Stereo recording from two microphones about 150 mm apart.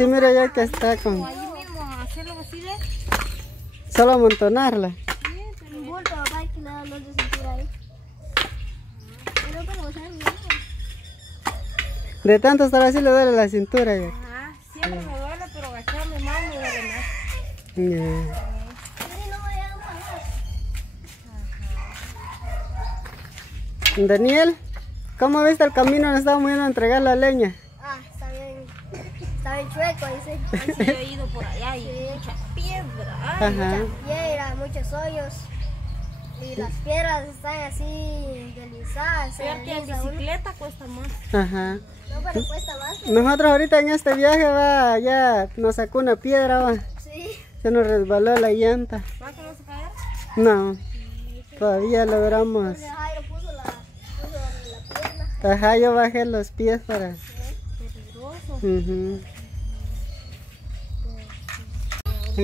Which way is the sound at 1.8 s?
5° right (ahead or behind).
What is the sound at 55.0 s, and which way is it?
Speech, 15° left (ahead or behind).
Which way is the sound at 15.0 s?
10° right (ahead or behind).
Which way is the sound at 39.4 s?
10° right (ahead or behind).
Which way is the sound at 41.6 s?
10° left (ahead or behind).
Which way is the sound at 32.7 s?
10° right (ahead or behind).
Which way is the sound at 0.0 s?
15° left (ahead or behind).